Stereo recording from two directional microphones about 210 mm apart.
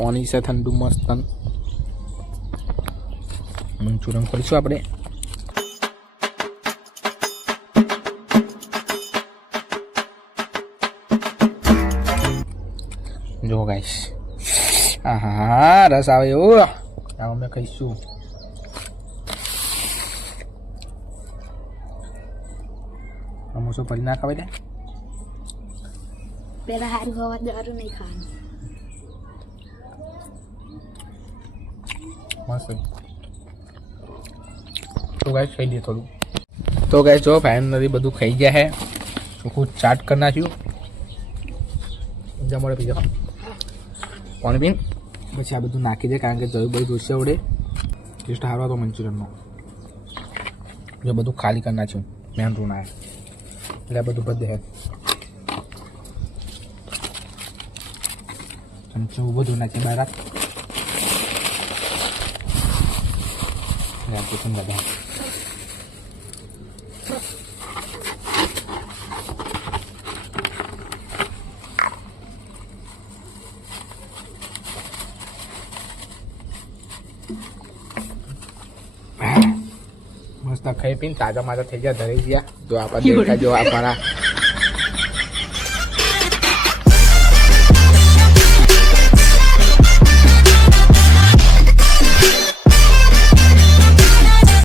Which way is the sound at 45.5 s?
20° left (ahead or behind).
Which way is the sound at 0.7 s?
25° left (ahead or behind).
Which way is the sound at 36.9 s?
10° right (ahead or behind).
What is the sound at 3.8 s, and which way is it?
Speech, centre (ahead or behind).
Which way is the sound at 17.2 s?
25° left (ahead or behind).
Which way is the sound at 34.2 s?
10° right (ahead or behind).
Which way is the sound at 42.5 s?
Centre (ahead or behind).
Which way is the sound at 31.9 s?
10° left (ahead or behind).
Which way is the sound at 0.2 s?
5° left (ahead or behind).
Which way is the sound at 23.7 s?
15° left (ahead or behind).